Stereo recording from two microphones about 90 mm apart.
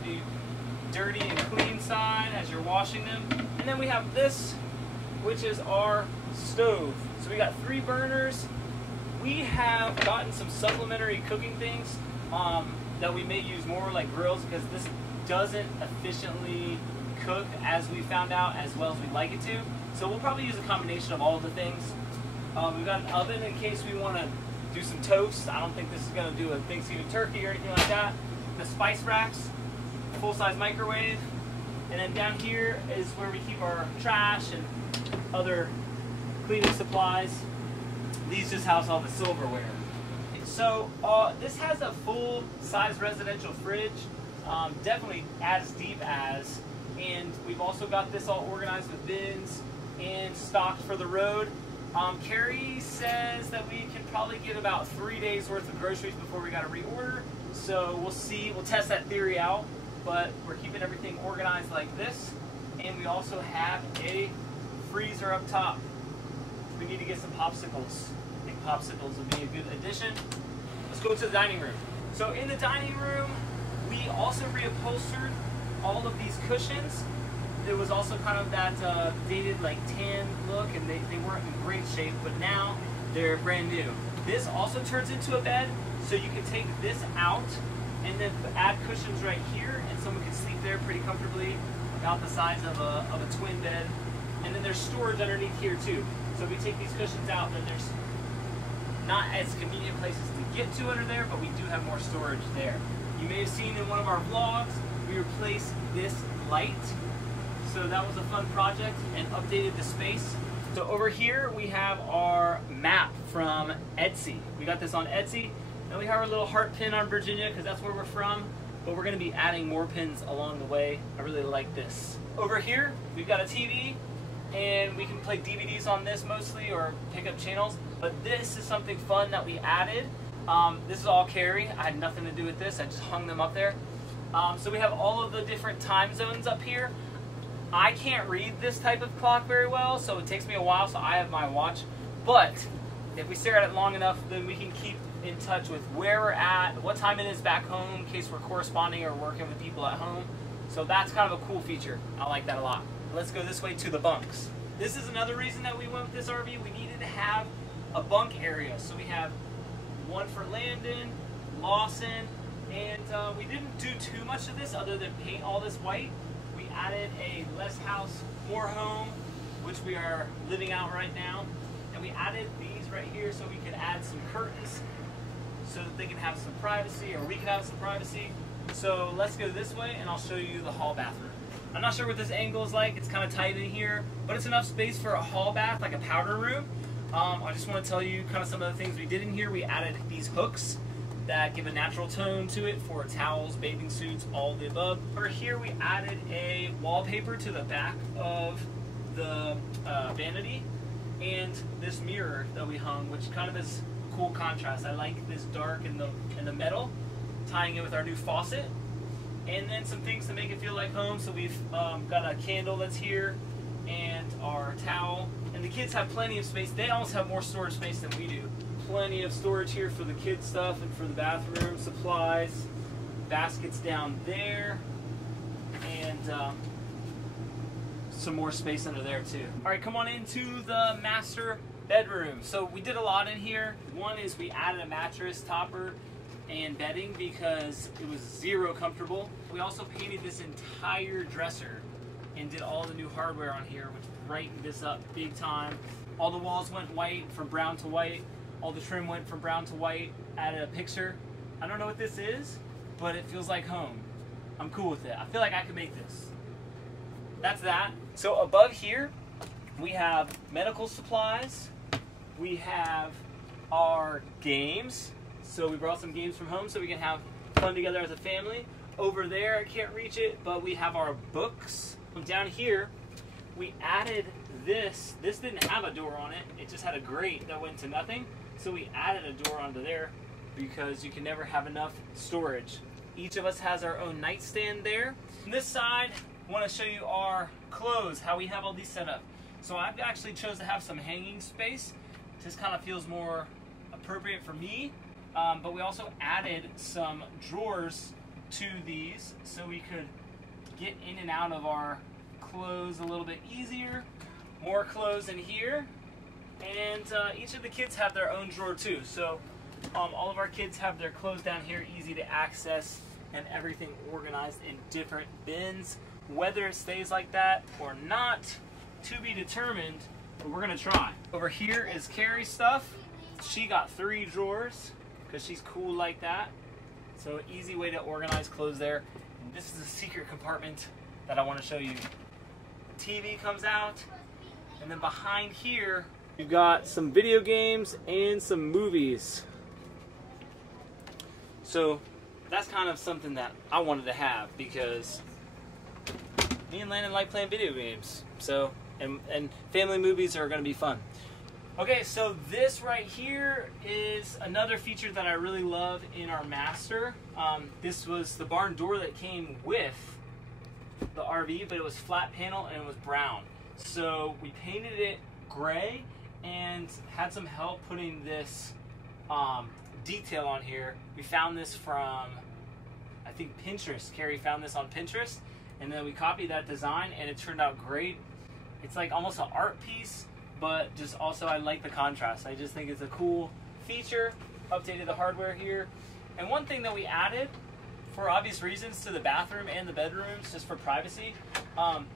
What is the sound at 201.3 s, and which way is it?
Speech, centre (ahead or behind).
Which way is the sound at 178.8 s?
Centre (ahead or behind).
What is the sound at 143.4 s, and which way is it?
Speech, 10° right (ahead or behind).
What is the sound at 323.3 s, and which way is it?
Speech, 5° right (ahead or behind).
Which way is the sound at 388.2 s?
Centre (ahead or behind).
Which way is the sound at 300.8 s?
5° left (ahead or behind).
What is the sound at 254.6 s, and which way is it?
Speech, 5° right (ahead or behind).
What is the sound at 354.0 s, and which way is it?
Speech, centre (ahead or behind).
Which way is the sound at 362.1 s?
10° left (ahead or behind).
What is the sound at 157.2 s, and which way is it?
Speech, 5° left (ahead or behind).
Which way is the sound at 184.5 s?
Centre (ahead or behind).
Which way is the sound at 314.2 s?
35° right (ahead or behind).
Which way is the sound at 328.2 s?
5° right (ahead or behind).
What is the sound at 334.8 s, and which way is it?
A man's voice, 5° right (ahead or behind).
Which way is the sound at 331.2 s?
10° right (ahead or behind).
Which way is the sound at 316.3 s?
10° right (ahead or behind).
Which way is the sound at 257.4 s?
Centre (ahead or behind).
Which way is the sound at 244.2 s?
5° right (ahead or behind).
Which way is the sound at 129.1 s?
10° right (ahead or behind).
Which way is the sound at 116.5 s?
Centre (ahead or behind).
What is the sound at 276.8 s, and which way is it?
Speech, 5° right (ahead or behind).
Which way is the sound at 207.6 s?
Centre (ahead or behind).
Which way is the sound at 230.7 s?
Centre (ahead or behind).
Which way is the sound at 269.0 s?
20° right (ahead or behind).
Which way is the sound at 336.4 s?
15° right (ahead or behind).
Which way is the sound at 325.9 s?
5° left (ahead or behind).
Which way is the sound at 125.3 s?
15° right (ahead or behind).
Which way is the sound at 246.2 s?
Centre (ahead or behind).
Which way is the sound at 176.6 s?
5° left (ahead or behind).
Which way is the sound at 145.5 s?
10° right (ahead or behind).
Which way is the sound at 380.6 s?
5° left (ahead or behind).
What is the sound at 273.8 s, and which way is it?
Speech, 5° right (ahead or behind).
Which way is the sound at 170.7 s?
Centre (ahead or behind).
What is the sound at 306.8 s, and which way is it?
Speech, centre (ahead or behind).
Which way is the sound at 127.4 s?
5° right (ahead or behind).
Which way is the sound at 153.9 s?
5° right (ahead or behind).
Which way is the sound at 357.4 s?
10° left (ahead or behind).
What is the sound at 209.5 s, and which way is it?
Speech, centre (ahead or behind).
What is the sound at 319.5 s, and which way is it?
Speech, 20° left (ahead or behind).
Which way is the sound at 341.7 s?
Centre (ahead or behind).